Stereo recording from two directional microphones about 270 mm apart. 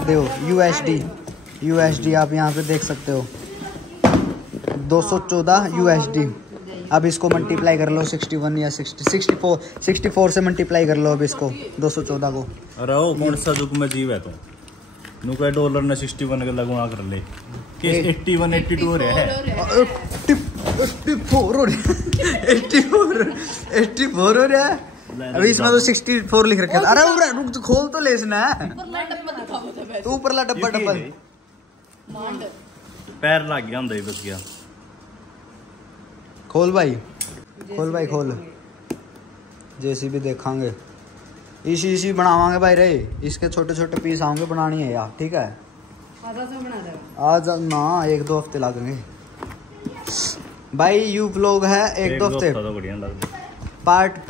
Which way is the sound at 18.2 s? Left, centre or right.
Centre.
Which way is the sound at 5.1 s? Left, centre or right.
Centre.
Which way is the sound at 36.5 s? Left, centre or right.
Centre.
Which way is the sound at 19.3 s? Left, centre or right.
Right.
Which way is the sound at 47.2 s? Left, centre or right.
Centre.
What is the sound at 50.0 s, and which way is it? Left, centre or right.
A man's voice, centre.